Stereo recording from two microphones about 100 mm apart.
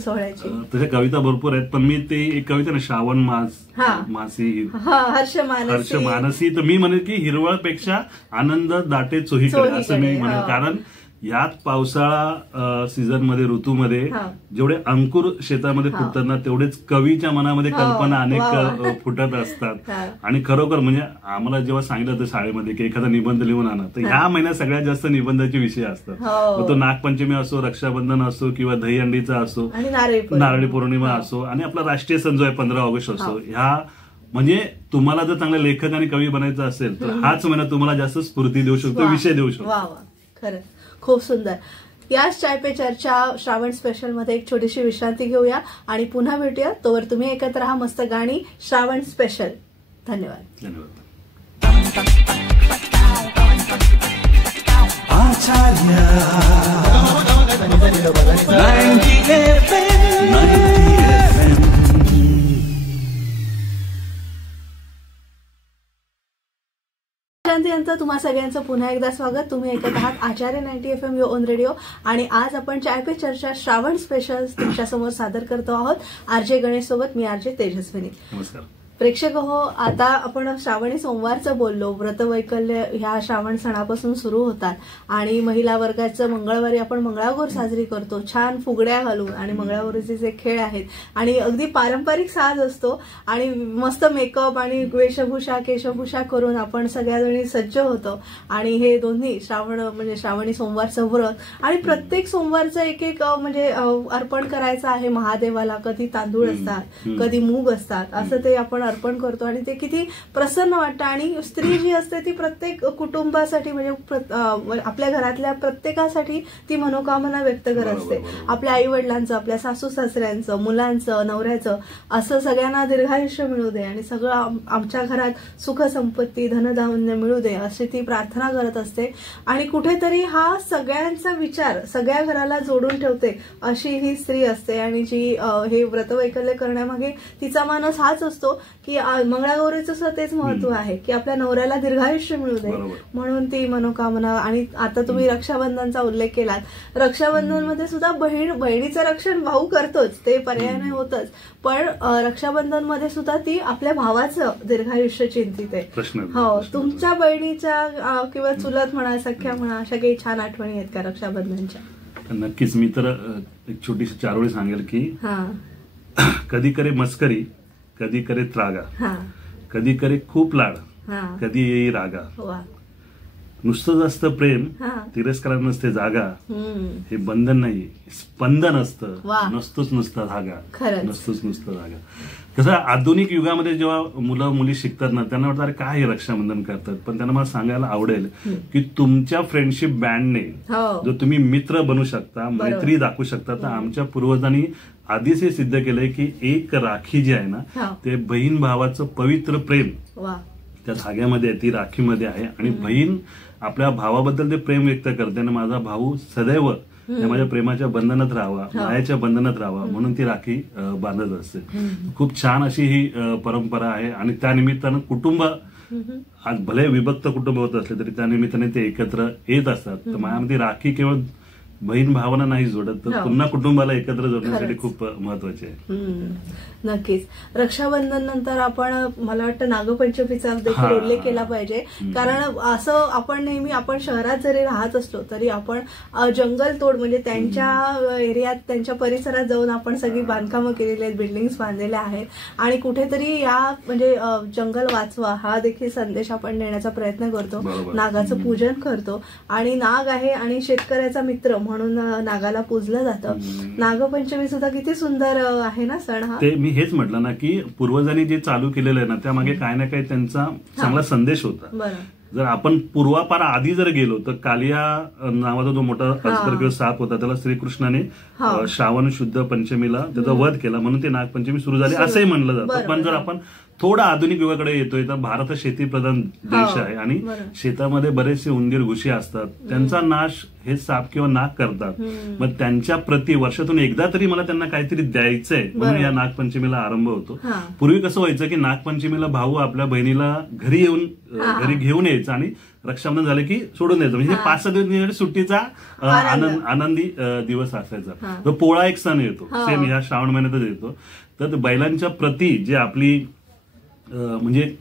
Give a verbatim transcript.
सोहळ्याची. तशा कविता भरपूर आहेत, पण मी ते एक कविता ना श्रावण मास मासी हर्ष हर्ष मानसी, तर मी म्हणेन की हिरवळपेक्षा आनंद दाटे चोहीकडे असं मी म्हणेन. कारण यात पावसाळा सीझन मध्ये ऋतूमध्ये जेवढे अंकुर शेतामध्ये फुटतात ना, तेवढेच कवीच्या मनामध्ये कल्पना अनेक फुटत असतात. आणि खरोखर म्हणजे आम्हाला जेव्हा सांगितलं होतं शाळेमध्ये की एखादा निबंध लिहून आणा, तर ह्या महिन्यात सगळ्यात जास्त निबंधाचे विषय असतात. तो नागपंचमी असो, रक्षाबंधन असो किंवा दहीहंडीचा असो, नारळी पौर्णिमा असो, आणि आपला राष्ट्रीय सण जो आहे पंधरा ऑगस्ट असो. ह्या म्हणजे तुम्हाला जर चांगले लेखक आणि कवी बनायचं असेल तर हाच महिना तुम्हाला जास्त स्फूर्ती देऊ शकतो, विषय देऊ शकतो. खरं, खूप सुंदर. याच चाय पे चर्चा श्रावण स्पेशल मध्ये एक छोटीशी विश्रांती घेऊया आणि पुन्हा भेटूया. तोवर तुम्ही ऐकत राहा मस्त गाणी श्रावण स्पेशल. धन्यवाद. धन्यवाद. विश्रांतीनंतर तुम्हा सगळ्यांचं पुन्हा एकदा स्वागत. तुम्ही ऐकत आहात आचार्य ninety F M on radio, आणि आज आपण चाय पे चर्चा श्रावण स्पेशल तुमच्यासमोर सादर करतो आहोत. आरजे गणेश सोबत मी आरजे तेजस्विनी. नमस्कार प्रेक्षक हो. आता आपण श्रावणी सोमवारचं बोललो. व्रतवैकल्य ह्या श्रावण सणापासून सुरू होतात आणि महिला वर्गाचं मंगळवारी आपण मंगळागौर साजरी करतो, छान फुगड्या घालून, आणि मंगळागौरीचे जे खेळ आहेत आणि अगदी पारंपरिक साज असतो आणि मस्त मेकअप आणि वेशभूषा केशभूषा करून आपण सगळ्याजणी सज्ज होतो. आणि हे दोन्ही श्रावण म्हणजे श्रावणी सोमवारचं व्रत, आणि प्रत्येक सोमवारचं एक एक म्हणजे अर्पण करायचं आहे महादेवाला. कधी तांदूळ असतात, कधी मूग असतात, असं ते आपण अर्पण करतो आणि ते किती प्रसन्न वाटतं. आणि स्त्री जी असते ती प्रत्येक कुटुंबासाठी म्हणजे आपल्या घरातल्या प्रत्येकासाठी ती मनोकामना व्यक्त करत असते. आपल्या आई वडिलांचं, आपल्या सासू सासऱ्यांचं, मुलांचं, नवऱ्याचं, असं सगळ्यांना दीर्घायुष्य मिळू दे आणि सगळं आमच्या घरात सुख संपत्ती धनधान्य मिळू दे अशी ती प्रार्थना करत असते. आणि कुठेतरी हा सगळ्यांचा विचार सगळ्या घराला जोडून ठेवते अशी ही स्त्री असते. आणि जी हे व्रतवैकल्य करण्यामागे तिचा मानस हाच असतो की मंगळागौरीचं सुद्धा तेच महत्व आहे की आपल्या नवऱ्याला दीर्घायुष्य मिळू दे म्हणून ती मनोकामना. आणि आता तुम्ही रक्षाबंधनचा उल्लेख केलात. रक्षाबंधन मध्ये सुद्धा बहीण बहिणीचं रक्षण भाऊ करतोच, ते पर्यायाने होतच, पण रक्षाबंधन मध्ये सुद्धा ती आपल्या भावाचं दीर्घायुष्य चिंतित आहे. हो, तुमच्या बहिणीच्या किंवा चुलत म्हणा, सख्या म्हणा, अशा काही छान आठवणी आहेत का रक्षाबंधनच्या? नक्कीच. मी तर एक छोटीशी चारोळी सांगेल की कधी करे मस्करी कधी करीत रागा, कधी करी खूप लाड, कधी येई रागा. नुसतं जास्त प्रेम तिरस्कार नसते जागा, हे बंधन नाही स्पंदन असतं, नसतोच नुसता धागा, नसतोच नुसता धागा. कसं आधुनिक युगामध्ये जेव्हा मुलं मुली शिकतात ना, त्यांना वाटतं अरे काय हे रक्षाबंधन करतात, पण त्यांना मला सांगायला आवडेल की तुमच्या फ्रेंडशिप बँडने जो तुम्ही मित्र बनू शकता, मैत्री दाखवू शकता. तर आमच्या पूर्वजांनी आधीच हे सिद्ध केलंय की एक राखी जी आहे ना, ते बहीण भावाचं पवित्र प्रेम त्या धाग्यामध्ये आहे, ती राखीमध्ये आहे. आणि बहीण आपल्या भावाबद्दल ते प्रेम व्यक्त करते ना, माझा भाऊ सदैव माझ्या प्रेमाच्या बंधनात राहावा, मायाच्या बंधनात राहावा, म्हणून ती राखी बांधत असते. खूप छान अशी ही परंपरा आहे. आणि त्या निमित्तानं कुटुंब आज भले विभक्त कुटुंब होत असले तरी त्या निमित्ताने ते एकत्र येत असतात. तर माझ्यामध्ये राखी केवळ बहीण भावना नाही जोडत, तर पुन्हा कुटुंबाला एकत्र जोडण्यासाठी खूप महत्वाचे आहे. नक्कीच. रक्षाबंधन नंतर आपण मला वाटतं नागपंचमीचा देखील उल्लेख केला पाहिजे, कारण असं आपण नेहमी आपण शहरात जरी राहत असलो तरी आपण जंगल तोड म्हणजे त्यांच्या एरियात त्यांच्या परिसरात जाऊन आपण सगळी बांधकामं केलेली आहेत, बिल्डिंग्स बांधलेल्या आहेत, आणि कुठेतरी या म्हणजे जंगल वाचवा हा देखील संदेश आपण देण्याचा प्रयत्न करतो. नागाचं पूजन करतो आणि नाग आहे आणि शेतकऱ्याचा मित्र म्हणून नागाला पूजलं जातं. नागपंचमी सुद्धा किती सुंदर आहे ना सण हा. ते मी हेच म्हटलं ना की पूर्वजांनी जे चालू केलेलं आहे ना, त्यामागे काय ना काही त्यांचा चांगला संदेश होता. जर आपण पूर्वापार आधी जर गेलो तर कालिया नावाचा जो मोठा अजगर किंवा साप होता, त्याला श्रीकृष्णाने श्रावण शुद्ध पंचमीला त्याचा वध केला, म्हणून ते नागपंचमी सुरू झाली असंही म्हणलं जातं. पण जर आपण थोडा आधुनिक युगाकडे येतोय तर भारत शेतीप्रधान देश आहे आणि शेतामध्ये बरेचसे उंदीर घुशी असतात, त्यांचा नाश हे साप किंवा नाग करतात. मग त्यांच्या प्रति वर्षातून एकदा तरी मला त्यांना काहीतरी द्यायचंय म्हणून या नागपंचमीला आरंभ होतो. पूर्वी कसं व्हायचं की नागपंचमीला भाऊ आपल्या बहिणीला घरी येऊन घरी घेऊन यायचं आणि रक्षाबंधन झालं की सोडून द्यायचं, म्हणजे पाच सहा दिवस सुट्टीचा आनंदी दिवस असायचा. पोळा एक सण येतो सेम या श्रावण महिन्यातच येतो. तर बैलांच्या प्रती जे आपली म्हणजे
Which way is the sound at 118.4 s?
45° left (ahead or behind).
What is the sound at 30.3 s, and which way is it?
A man's voice, 15° right (ahead or behind).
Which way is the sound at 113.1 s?
35° left (ahead or behind).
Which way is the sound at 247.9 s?
45° left (ahead or behind).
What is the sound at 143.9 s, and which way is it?
A woman's voice, 45° left (ahead or behind).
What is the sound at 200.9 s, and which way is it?
Speech, 10° right (ahead or behind).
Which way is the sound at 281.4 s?
10° right (ahead or behind).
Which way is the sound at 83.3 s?
35° left (ahead or behind).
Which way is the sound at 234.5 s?
45° left (ahead or behind).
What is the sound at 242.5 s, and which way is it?
Speech, 50° left (ahead or behind).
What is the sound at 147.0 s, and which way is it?
Speech, 35° left (ahead or behind).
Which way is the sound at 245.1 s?
35° left (ahead or behind).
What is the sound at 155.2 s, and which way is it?
Speech, 30° left (ahead or behind).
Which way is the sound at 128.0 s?
30° left (ahead or behind).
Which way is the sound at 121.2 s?
35° left (ahead or behind).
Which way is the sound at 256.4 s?
15° right (ahead or behind).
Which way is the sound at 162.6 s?
10° right (ahead or behind).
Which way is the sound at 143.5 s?
30° left (ahead or behind).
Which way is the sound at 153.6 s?
35° left (ahead or behind).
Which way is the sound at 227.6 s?
45° left (ahead or behind).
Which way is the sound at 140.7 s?
40° left (ahead or behind).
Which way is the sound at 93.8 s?
40° left (ahead or behind).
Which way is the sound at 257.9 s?
10° right (ahead or behind).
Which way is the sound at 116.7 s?
30° left (ahead or behind).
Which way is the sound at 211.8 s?
10° right (ahead or behind).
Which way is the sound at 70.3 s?
45° left (ahead or behind).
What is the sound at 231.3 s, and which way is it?
Speech, 50° left (ahead or behind).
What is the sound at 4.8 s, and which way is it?
A woman's voice, 40° left (ahead or behind).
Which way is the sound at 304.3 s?
10° right (ahead or behind).